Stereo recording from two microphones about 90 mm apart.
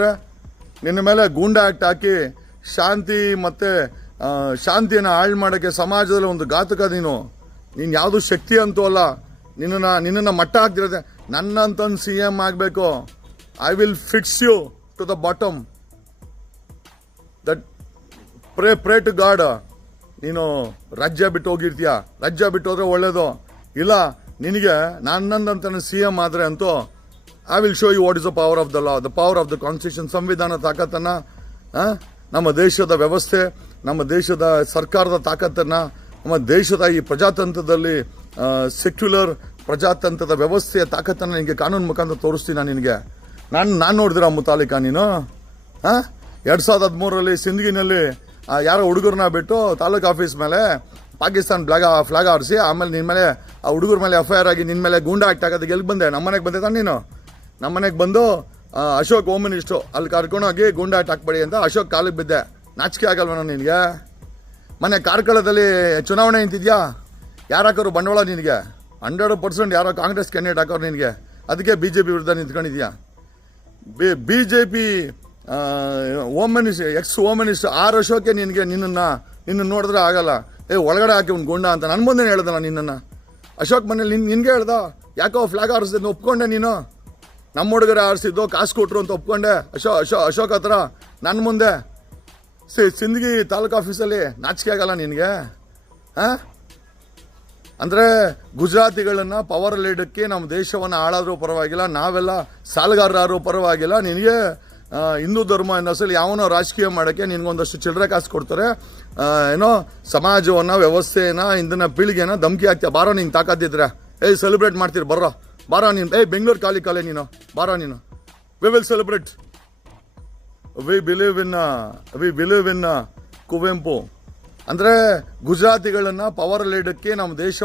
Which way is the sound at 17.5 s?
45° left (ahead or behind).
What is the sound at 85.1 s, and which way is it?
A man's voice, 45° left (ahead or behind).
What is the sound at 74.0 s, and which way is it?
A man's voice, 40° left (ahead or behind).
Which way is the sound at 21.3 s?
45° left (ahead or behind).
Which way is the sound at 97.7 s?
45° left (ahead or behind).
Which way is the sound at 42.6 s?
45° left (ahead or behind).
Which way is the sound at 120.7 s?
40° left (ahead or behind).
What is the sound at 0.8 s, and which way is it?
A man's voice, 45° left (ahead or behind).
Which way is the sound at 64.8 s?
40° left (ahead or behind).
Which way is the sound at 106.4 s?
45° left (ahead or behind).